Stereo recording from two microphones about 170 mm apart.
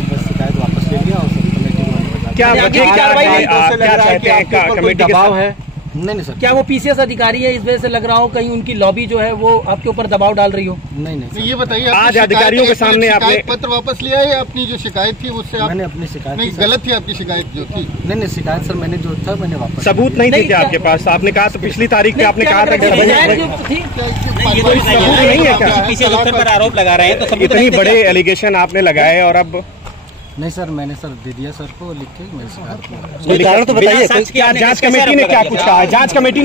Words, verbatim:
शिकायत वापस ले लिया और कमेटी क्या चाहते हैं? कमेटी दबाव है? नहीं नहीं सर। क्या वो पीसीएस अधिकारी है, इस वजह से लग रहा हो कहीं उनकी लॉबी जो है वो आपके ऊपर दबाव डाल रही हो? नहीं नहीं। ये बताइए, आज अधिकारियों के सामने आपने पत्र वापस लिया है या अपनी जो शिकायत थी उससे आप... मैंने अपनी शिकायत नहीं, गलत थी आपकी शिकायत जो थी? नहीं नहीं, शिकायत सर मैंने जो था मैंने वापस। सबूत नहीं थे क्या आपके पास? आपने कहा तो पिछली तारीख में आपने कहा था कि सबूत नहीं है क्या? पीसीएस अफसर पर आरोप लगा रहे हैं तो इतनी बड़े एलिगेशन आपने लगाए और अब नहीं सर, मैंने सर दे दिया सर को लिख के। मैं कारण तो बताइए, क्या जांच कमेटी ने क्या कुछ कहा? जांच कमेटी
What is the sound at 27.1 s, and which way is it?
Speech, 65° left (ahead or behind).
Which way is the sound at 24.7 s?
60° left (ahead or behind).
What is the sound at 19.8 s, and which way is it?
Speech, 55° left (ahead or behind).